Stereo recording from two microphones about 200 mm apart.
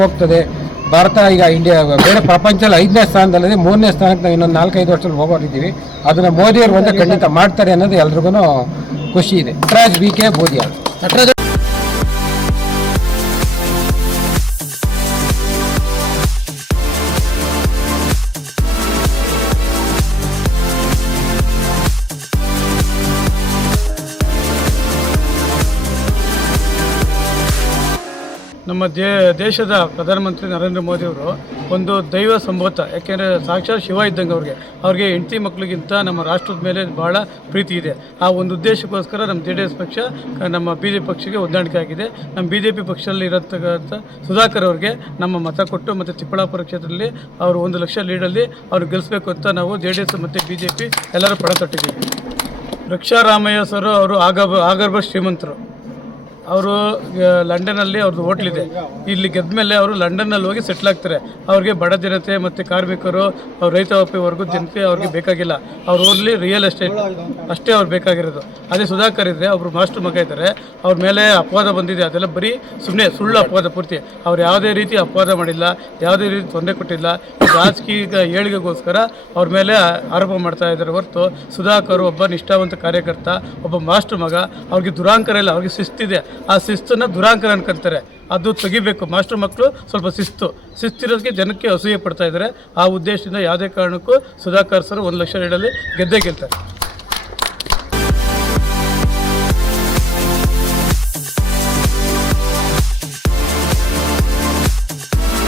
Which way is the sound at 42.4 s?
5° right (ahead or behind).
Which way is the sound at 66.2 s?
5° right (ahead or behind).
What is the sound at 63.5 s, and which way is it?
A man's voice, centre (ahead or behind).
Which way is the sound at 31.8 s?
5° right (ahead or behind).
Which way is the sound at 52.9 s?
Centre (ahead or behind).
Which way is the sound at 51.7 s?
25° left (ahead or behind).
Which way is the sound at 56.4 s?
Centre (ahead or behind).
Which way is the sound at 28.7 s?
5° right (ahead or behind).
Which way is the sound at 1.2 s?
Centre (ahead or behind).